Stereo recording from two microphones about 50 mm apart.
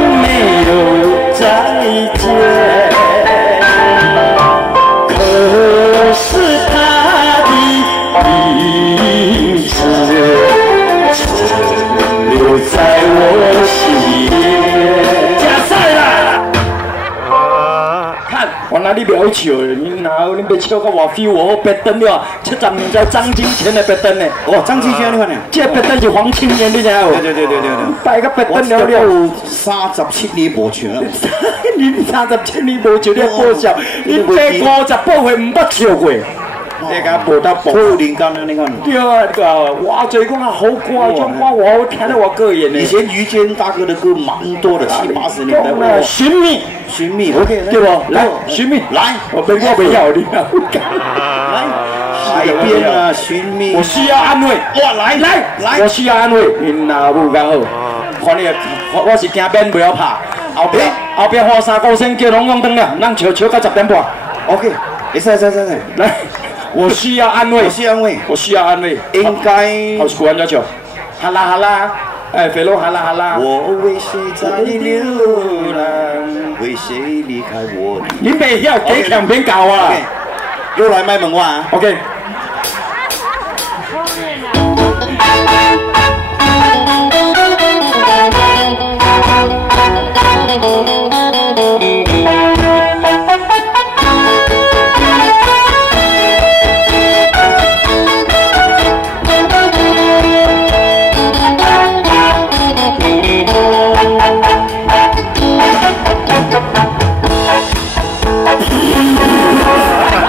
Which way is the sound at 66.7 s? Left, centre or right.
Left.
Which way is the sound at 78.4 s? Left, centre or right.
Centre.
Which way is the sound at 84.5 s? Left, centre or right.
Left.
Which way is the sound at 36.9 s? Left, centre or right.
Left.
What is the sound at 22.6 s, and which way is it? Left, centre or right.
Speech, left.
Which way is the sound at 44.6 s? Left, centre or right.
Left.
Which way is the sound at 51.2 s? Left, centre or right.
Centre.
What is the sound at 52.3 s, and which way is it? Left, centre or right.
Speech, left.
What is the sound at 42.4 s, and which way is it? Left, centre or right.
Speech, left.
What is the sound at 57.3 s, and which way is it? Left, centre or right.
Speech, centre.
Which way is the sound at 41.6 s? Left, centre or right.
Centre.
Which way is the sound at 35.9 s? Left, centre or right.
Centre.